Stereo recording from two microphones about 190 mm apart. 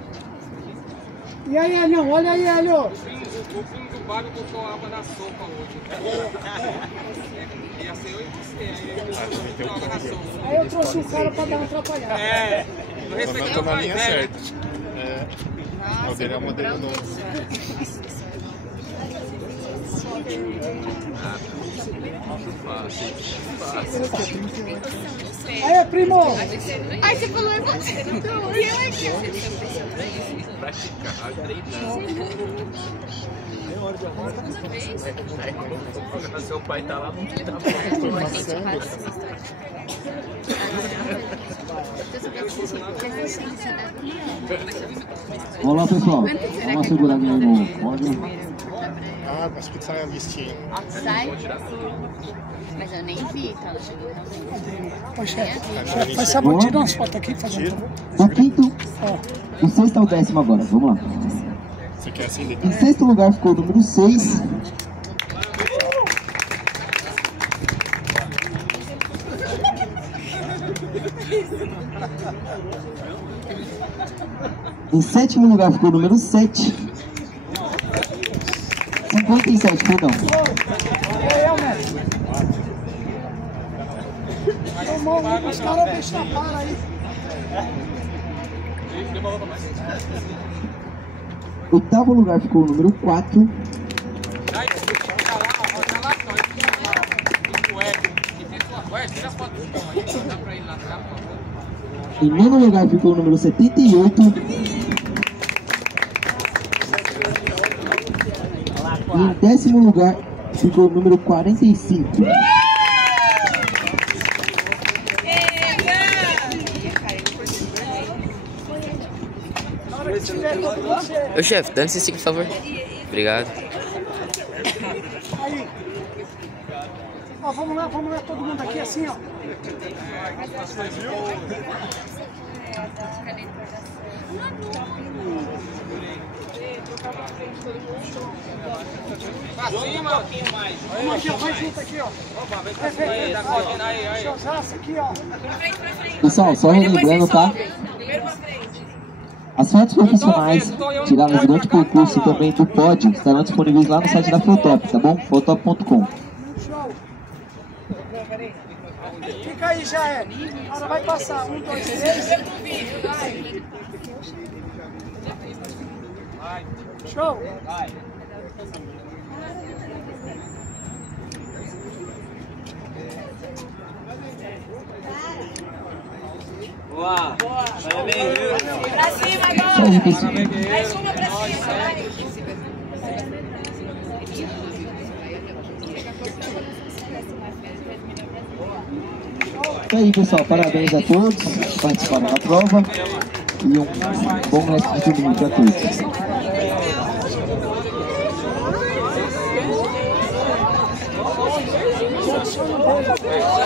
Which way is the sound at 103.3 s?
50° right (ahead or behind).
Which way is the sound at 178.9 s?
30° right (ahead or behind).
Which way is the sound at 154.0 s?
40° right (ahead or behind).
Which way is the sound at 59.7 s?
25° right (ahead or behind).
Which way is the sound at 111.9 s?
55° right (ahead or behind).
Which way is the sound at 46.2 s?
55° left (ahead or behind).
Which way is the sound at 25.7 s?
45° right (ahead or behind).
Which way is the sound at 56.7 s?
35° right (ahead or behind).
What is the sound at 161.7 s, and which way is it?
Speech, 45° right (ahead or behind).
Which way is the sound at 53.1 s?
55° left (ahead or behind).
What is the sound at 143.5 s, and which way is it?
Speech, 5° right (ahead or behind).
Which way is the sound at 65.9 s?
65° right (ahead or behind).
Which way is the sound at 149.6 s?
25° right (ahead or behind).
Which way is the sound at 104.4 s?
65° right (ahead or behind).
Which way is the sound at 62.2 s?
50° right (ahead or behind).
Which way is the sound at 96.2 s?
55° right (ahead or behind).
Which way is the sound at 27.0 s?
55° left (ahead or behind).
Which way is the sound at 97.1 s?
60° right (ahead or behind).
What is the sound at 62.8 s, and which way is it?
Speech, 20° right (ahead or behind).